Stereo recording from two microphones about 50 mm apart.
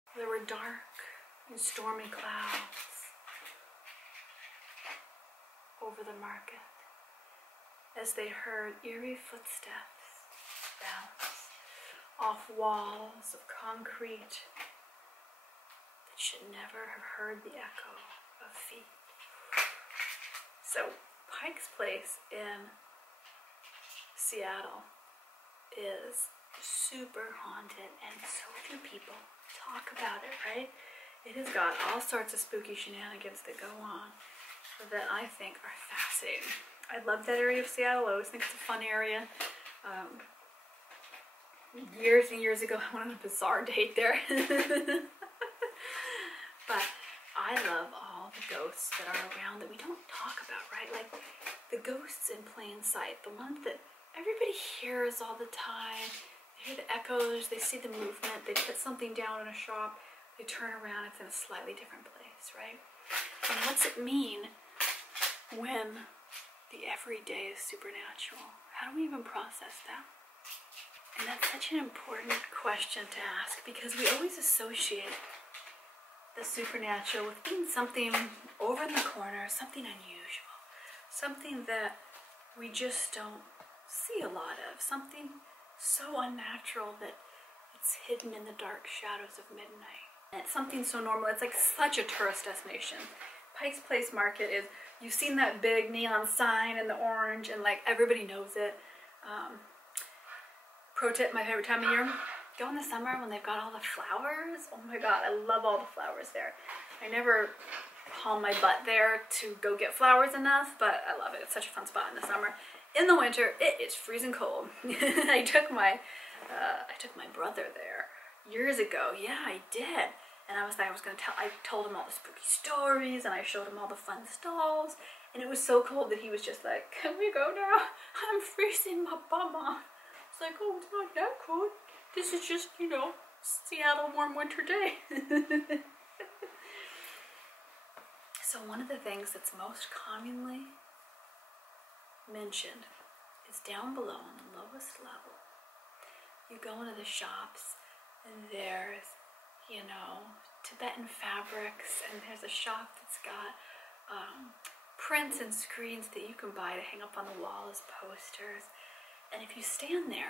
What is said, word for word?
There were dark and stormy clouds over the market as they heard eerie footsteps bounce off walls of concrete that should never have heard the echo of feet. So Pike's Place in Seattle is super haunted, and so few people talk about it, right? It has got all sorts of spooky shenanigans that go on that I think are fascinating. I love that area of Seattle. I always think it's a fun area. Um, years and years ago, I went on a bizarre date there. But I love all the ghosts that are around that we don't talk about, right? Like the ghosts in plain sight, the ones that everybody hears all the time. They hear the echoes, they see the movement, they put something down in a shop, they turn around, it's in a slightly different place, right? And what's it mean when the everyday is supernatural? How do we even process that? And that's such an important question to ask, because we always associate the supernatural with being something over in the corner, something unusual, something that we just don't see a lot of, something so unnatural that it's hidden in the dark shadows of midnight. And it's something so normal. It's like such a tourist destination. Pike's Place Market is, you've seen that big neon sign in the orange, and like everybody knows it. Um, pro tip, my favorite time of year, go in the summer when they've got all the flowers. Oh my god, I love all the flowers there. I never haul my butt there to go get flowers enough, but I love it. It's such a fun spot in the summer. In the winter, it is freezing cold. I took my, uh, I took my brother there years ago. Yeah, I did. And I was like, I was gonna tell, I told him all the spooky stories, and I showed him all the fun stalls. And it was so cold that he was just like, can we go now? I'm freezing my bum off. It's like, oh, it's not that cold. This is just, you know, Seattle warm winter day. So one of the things that's most commonly mentioned is down below on the lowest level. You go into the shops and there's, you know, Tibetan fabrics, and there's a shop that's got um, prints and screens that you can buy to hang up on the wall as posters. And if you stand there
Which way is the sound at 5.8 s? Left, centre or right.
Centre.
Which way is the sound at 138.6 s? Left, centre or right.
Centre.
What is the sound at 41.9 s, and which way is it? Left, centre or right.
A woman's voice, centre.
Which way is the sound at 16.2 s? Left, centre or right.
Centre.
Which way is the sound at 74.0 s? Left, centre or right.
Centre.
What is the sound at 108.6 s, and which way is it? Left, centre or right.
A woman's voice, centre.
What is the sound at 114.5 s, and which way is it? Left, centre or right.
A woman's voice, centre.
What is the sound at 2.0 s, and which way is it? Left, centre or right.
Speech, centre.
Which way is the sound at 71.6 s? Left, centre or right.
Centre.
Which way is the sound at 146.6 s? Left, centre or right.
Centre.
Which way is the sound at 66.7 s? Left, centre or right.
Centre.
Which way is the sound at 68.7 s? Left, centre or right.
Centre.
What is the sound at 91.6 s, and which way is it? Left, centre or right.
A woman's voice, centre.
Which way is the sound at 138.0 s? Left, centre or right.
Centre.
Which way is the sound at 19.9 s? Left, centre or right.
Centre.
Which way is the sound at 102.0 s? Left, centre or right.
Right.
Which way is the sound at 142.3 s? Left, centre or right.
Centre.